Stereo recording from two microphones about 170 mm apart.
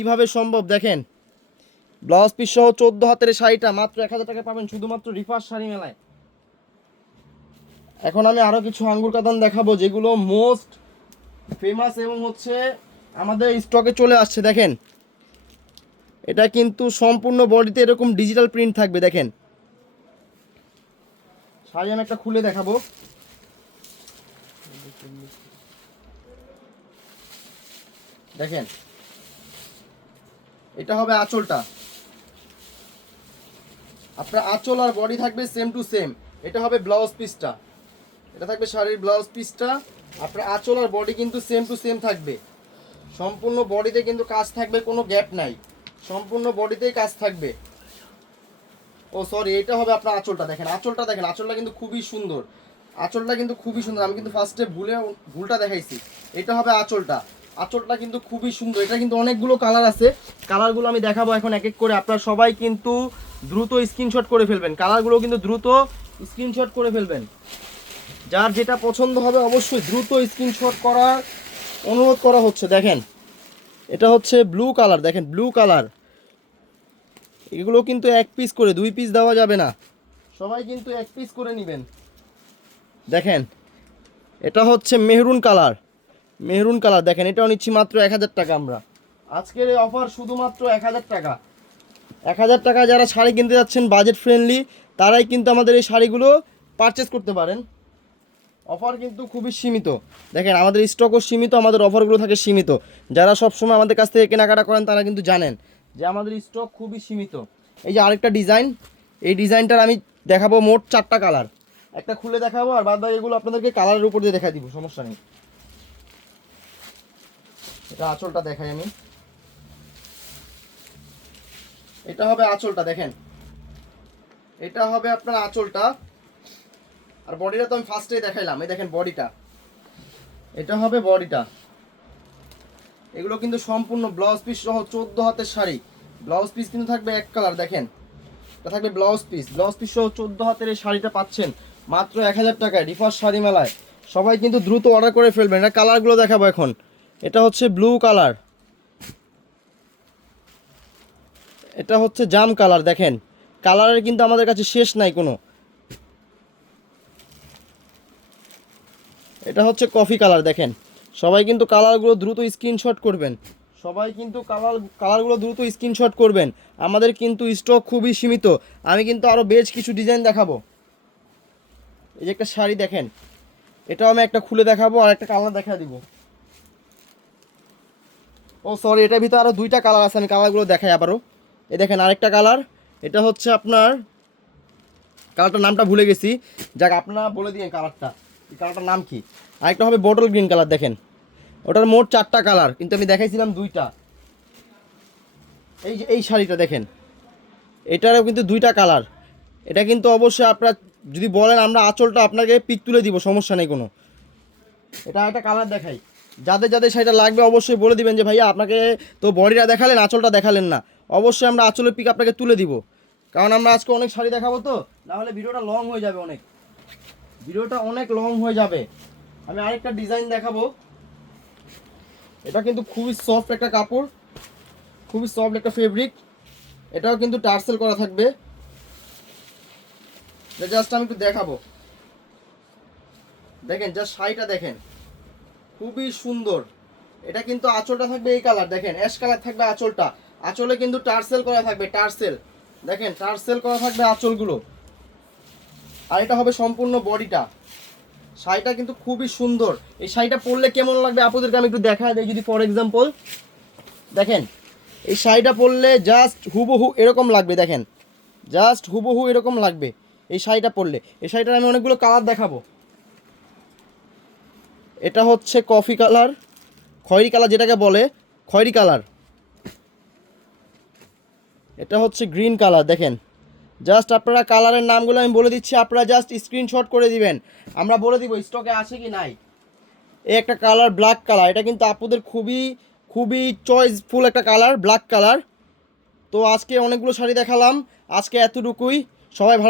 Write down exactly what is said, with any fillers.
কিভাবে সম্ভব দেখেন, ব্লাউজ পিস সহ চোদ্দ হাতের শাড়িটা মাত্র এক হাজার টাকা পাবেন শুধুমাত্র রিফার শাড়ি মেলায়। এখন আমি আরো কিছু আঙ্গুর কাতান দেখাবো যেগুলো মোস্ট ফেমাস এবং হচ্ছে আমাদের স্টকে চলে আসছে। দেখেন এটা কিন্তু সম্পূর্ণ বডিতে এরকম ডিজিটাল প্রিন্ট থাকবে। দেখেন শাড়ি আমি একটা খুলে দেখাবো। দেখেন এটা হবে আঁচলটা, আপনার আঁচল আর বডি থাকবে সেম টু সেম। এটা হবে ব্লাউজ পিসটা, এটা থাকবে শাড়ির ব্লাউজ পিসটা। আপনার আঁচল আর বডি কিন্তু সেম টু সেম থাকবে। সম্পূর্ণ বডিতে কিন্তু কাজ থাকবে, কোনো গ্যাপ নাই, সম্পূর্ণ বডিতেই কাজ থাকবে। ও সরি, এটা হবে আপনার আঁচলটা। দেখেন আঁচলটা, দেখেন আঁচলটা কিন্তু খুবই সুন্দর, আঁচলটা কিন্তু খুবই সুন্দর। আমি কিন্তু ফার্স্টে ভুলে ভুলটা দেখাইছি। এটা হবে আঁচলটা, আঁচলটা কিন্তু খুবই সুন্দর। এটা কিন্তু অনেকগুলো কালার আছে, কালারগুলো আমি দেখাবো এখন এক এক করে। আপনারা সবাই কিন্তু দ্রুত স্ক্রিনশট করে ফেলবেন, কালারগুলো কিন্তু দ্রুত স্ক্রিনশট করে ফেলবেন। যার যেটা পছন্দ হবে অবশ্যই দ্রুত স্ক্রিনশট করার অনুরোধ করা হচ্ছে। দেখেন এটা হচ্ছে ব্লু কালার, দেখেন ব্লু কালার। এগুলো কিন্তু এক পিস করে, দুই পিস দেওয়া যাবে না, সবাই কিন্তু এক পিস করে নেবেন। দেখেন এটা হচ্ছে মেহরুন কালার, মেহরুন কালার। দেখেন এটাও নিচ্ছি মাত্র এক হাজার টাকা। আমরা আজকের এই অফার শুধুমাত্র এক হাজার টাকা। এক হাজার টাকা যারা শাড়ি কিনতে যাচ্ছেন বাজেট ফ্রেন্ডলি, তারাই কিন্তু আমাদের এই শাড়িগুলো পারচেস করতে পারেন। অফার কিন্তু খুবই সীমিত। দেখেন আমাদের স্টকও সীমিত, আমাদের অফারগুলো থাকে সীমিত। যারা সবসময় আমাদের কাছ থেকে কেনাকাটা করেন তারা কিন্তু জানেন যে আমাদের স্টক খুবই সীমিত। এই যে আরেকটা ডিজাইন, এই ডিজাইনটার আমি দেখাবো মোট চারটা কালার, একটা খুলে দেখাবো আর বাদ বাকি এগুলো আপনাদেরকে কালারের উপর দিয়ে দেখা দিব, সমস্যা নেই। এটা আঁচলটা দেখাই আমি, এটা হবে আঁচলটা। দেখেন এটা হবে আপনার আঁচলটা, আর বডিটা তো আমি ফার্স্টেই দেখাইলাম। এই দেখেন বডিটা, এটা হবে বডিটা। এগুলো কিন্তু সম্পূর্ণ ব্লাউজ পিস সহ চোদ্দ হাতের শাড়ি। ব্লাউজ পিস কিন্তু থাকবে এক কালার। দেখেন এটা থাকবে ব্লাউজ পিস, ব্লাউজ পিস সহ চোদ্দ হাতের এই শাড়িটা পাচ্ছেন মাত্র এক হাজার টাকায় রিফার শাড়ি মেলায়। সবাই কিন্তু দ্রুত অর্ডার করে ফেলবেন। এটা কালারগুলো দেখাবো এখন। এটা হচ্ছে ব্লু কালার, এটা হচ্ছে জাম কালার। দেখেন কালারের কিন্তু আমাদের কাছে শেষ নাই কোনো। এটা হচ্ছে কফি কালার। দেখেন সবাই কিন্তু কালারগুলো দ্রুত স্ক্রিনশট করবেন, সবাই কিন্তু কালার কালারগুলো দ্রুত স্ক্রিনশট করবেন। আমাদের কিন্তু স্টক খুবই সীমিত। আমি কিন্তু আরও বেশ কিছু ডিজাইন দেখাবো। এই যে একটা শাড়ি দেখেন, এটাও আমি একটা খুলে দেখাবো আর একটা কালার দেখা দিব। ও সরি, এটার ভিতরে আরও দুইটা কালার আছে, আমি কালারগুলো দেখাই আবারও। এই দেখেন আরেকটা কালার, এটা হচ্ছে আপনার কালারটার নামটা ভুলে গেছি, যাক আপনারা বলে দিন কালারটা, এই কালারটার নাম কি। আরেকটা হবে বটল গ্রিন কালার। দেখেন ওটার মোট চারটা কালার, কিন্তু আমি দেখাইছিলাম দুইটা। এই যে এই শাড়িটা দেখেন, এটারও কিন্তু দুইটা কালার। এটা কিন্তু অবশ্যই আপনারা যদি বলেন আমরা আঁচলটা আপনাকে পিক তুলে দিব, সমস্যা নেই কোনো। এটা একটা কালার দেখাই, যাদের যাদের শাড়িটা লাগবে অবশ্যই বলে দিবেন যে ভাইয়া আপনাকে তো বডিটা দেখালেন, আঁচলটা দেখালেন না। অবশ্যই আমরা আঁচলের পিক আপনাকে তুলে দিব, কারণ আমরা আজকে অনেক শাড়ি দেখাবো তো, নাহলে ভিডিওটা লং হয়ে যাবে, অনেক ভিডিওটা অনেক লং হয়ে যাবে। আমি আরেকটা ডিজাইন দেখাবো। এটা কিন্তু খুবই সফট একটা কাপড়, খুবই সফট একটা ফেব্রিক। এটাও কিন্তু টার্সেল করা থাকবে। জাস্ট আমি একটু দেখাবো। দেখেন জাস্ট শাড়িটা দেখেন, খুবই সুন্দর। এটা কিন্তু আঁচলটা থাকবে এই কালার। দেখেন অ্যাশ কালার থাকবে আঁচলটা, আঁচলে কিন্তু টার্সেল করা থাকবে, টার্সেল। দেখেন টার্সেল করা থাকবে আঁচলগুলো। আর এটা হবে সম্পূর্ণ বডিটা। শাড়িটা কিন্তু খুবই সুন্দর। এই শাড়িটা পরলে কেমন লাগবে আপনাদেরকে আমি একটু দেখা দিই। যদি ফর এক্সাম্পল দেখেন এই শাড়িটা পরলে জাস্ট হুবহু এরকম লাগবে। দেখেন জাস্ট হুবহু এরকম লাগবে এই শাড়িটা পরলে। এই শাড়িটার আমি অনেকগুলো কালার দেখাবো। এটা হচ্ছে কফি কালার, খয়েরি কালার যেটাকে বলে, খয়েরি কালার। এটা হচ্ছে গ্রিন কালার। দেখেন জাস্ট আপনারা কালারের নামগুলো আমি বলে দিচ্ছি, আপনারা জাস্ট স্ক্রিনশট করে দিবেন, আমরা বলে দিব স্টকে আছে কি নাই। এই একটা কালার ব্ল্যাক কালার, এটা কিন্তু আপনাদের খুবই খুবই চয়েসফুল একটা কালার, ব্ল্যাক কালার। তো আজকে অনেকগুলো শাড়ি দেখালাম, আজকে এতটুকুই। সবাই ভালো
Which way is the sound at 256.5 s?
40° left (ahead or behind).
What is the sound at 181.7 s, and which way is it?
Speech, 35° left (ahead or behind).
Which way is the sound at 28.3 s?
30° left (ahead or behind).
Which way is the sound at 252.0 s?
25° right (ahead or behind).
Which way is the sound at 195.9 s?
40° left (ahead or behind).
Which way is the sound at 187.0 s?
35° left (ahead or behind).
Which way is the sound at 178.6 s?
40° left (ahead or behind).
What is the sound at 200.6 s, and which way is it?
Speech, 45° left (ahead or behind).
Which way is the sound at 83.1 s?
55° left (ahead or behind).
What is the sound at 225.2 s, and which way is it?
Speech, 35° left (ahead or behind).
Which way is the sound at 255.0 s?
50° left (ahead or behind).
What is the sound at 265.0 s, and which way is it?
A man's voice, 45° left (ahead or behind).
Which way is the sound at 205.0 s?
50° left (ahead or behind).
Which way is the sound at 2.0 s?
40° left (ahead or behind).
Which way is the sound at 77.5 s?
40° left (ahead or behind).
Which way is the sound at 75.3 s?
50° left (ahead or behind).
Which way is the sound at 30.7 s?
30° left (ahead or behind).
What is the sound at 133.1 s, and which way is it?
Speech, 25° left (ahead or behind).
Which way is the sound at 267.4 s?
40° left (ahead or behind).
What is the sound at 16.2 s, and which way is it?
Speech, 45° left (ahead or behind).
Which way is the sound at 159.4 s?
50° left (ahead or behind).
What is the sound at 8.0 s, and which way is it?
Speech, 50° left (ahead or behind).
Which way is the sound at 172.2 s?
50° left (ahead or behind).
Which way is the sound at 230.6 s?
30° left (ahead or behind).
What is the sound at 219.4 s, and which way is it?
Speech, 50° left (ahead or behind).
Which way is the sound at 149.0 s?
60° right (ahead or behind).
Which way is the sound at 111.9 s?
40° left (ahead or behind).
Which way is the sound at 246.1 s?
25° left (ahead or behind).